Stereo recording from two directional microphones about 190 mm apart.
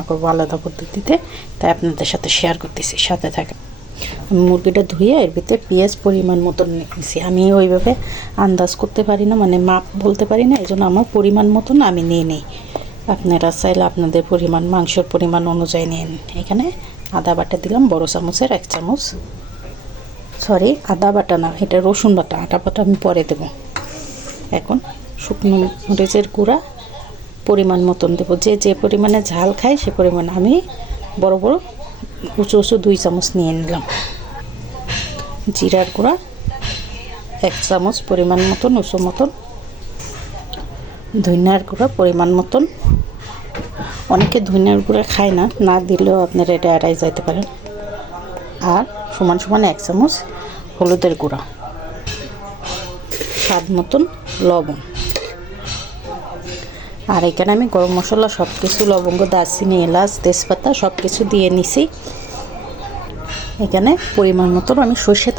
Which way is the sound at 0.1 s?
15° right (ahead or behind).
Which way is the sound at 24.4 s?
40° right (ahead or behind).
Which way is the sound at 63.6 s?
15° right (ahead or behind).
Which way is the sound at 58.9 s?
30° right (ahead or behind).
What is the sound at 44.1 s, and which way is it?
Speech, 20° right (ahead or behind).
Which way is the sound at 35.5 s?
35° right (ahead or behind).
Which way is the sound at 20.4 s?
15° right (ahead or behind).